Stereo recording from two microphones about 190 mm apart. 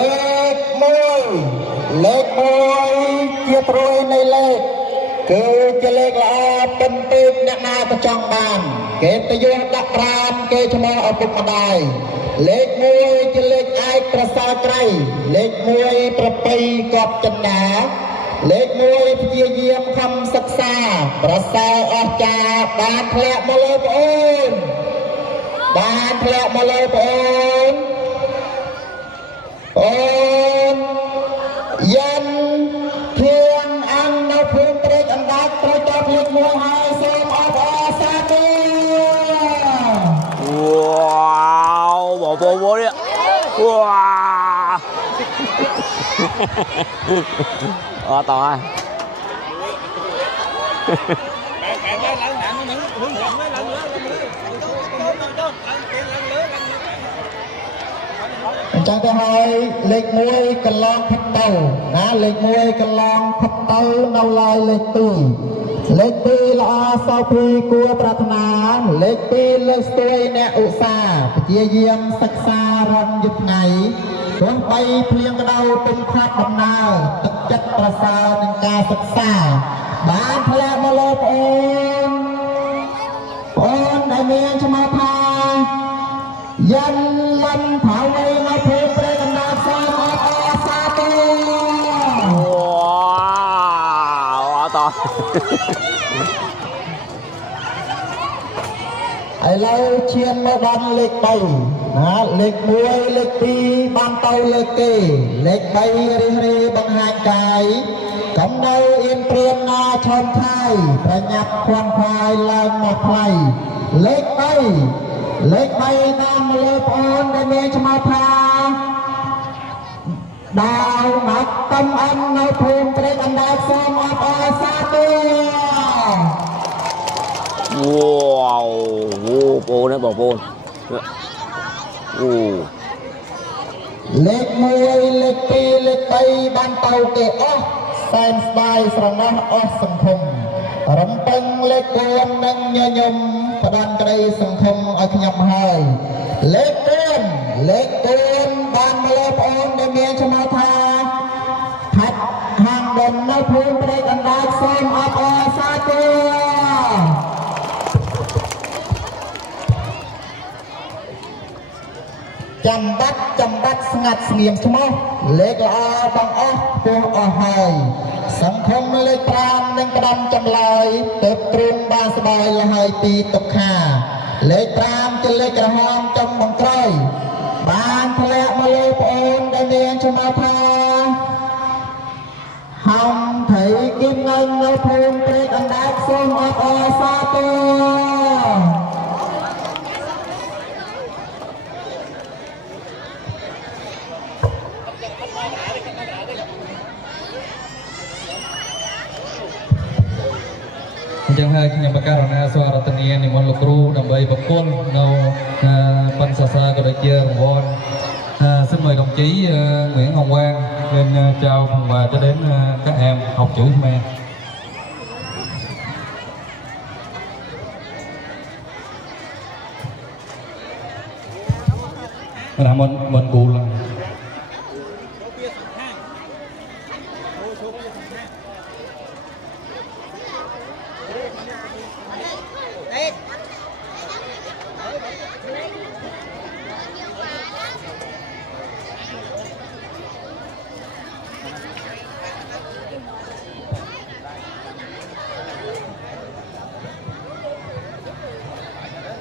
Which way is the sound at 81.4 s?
40° left (ahead or behind).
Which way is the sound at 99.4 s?
50° left (ahead or behind).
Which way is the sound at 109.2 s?
35° left (ahead or behind).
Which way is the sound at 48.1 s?
25° right (ahead or behind).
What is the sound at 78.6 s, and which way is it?
A man's voice, 45° left (ahead or behind).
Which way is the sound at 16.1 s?
40° right (ahead or behind).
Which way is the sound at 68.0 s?
40° left (ahead or behind).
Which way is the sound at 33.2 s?
65° right (ahead or behind).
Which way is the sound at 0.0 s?
55° right (ahead or behind).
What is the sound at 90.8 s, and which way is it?
Music, 55° left (ahead or behind).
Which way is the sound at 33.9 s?
65° right (ahead or behind).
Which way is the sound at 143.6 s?
65° left (ahead or behind).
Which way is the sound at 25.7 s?
65° right (ahead or behind).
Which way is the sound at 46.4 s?
30° left (ahead or behind).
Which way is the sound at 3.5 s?
15° right (ahead or behind).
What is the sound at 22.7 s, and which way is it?
A man's voice, 50° right (ahead or behind).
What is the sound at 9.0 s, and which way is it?
A man's voice, 60° right (ahead or behind).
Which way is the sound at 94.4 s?
5° left (ahead or behind).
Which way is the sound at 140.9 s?
45° left (ahead or behind).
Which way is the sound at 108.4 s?
70° left (ahead or behind).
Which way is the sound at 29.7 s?
65° right (ahead or behind).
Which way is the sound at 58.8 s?
45° left (ahead or behind).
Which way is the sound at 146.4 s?
80° left.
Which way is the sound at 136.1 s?
60° left (ahead or behind).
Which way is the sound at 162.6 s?
45° left (ahead or behind).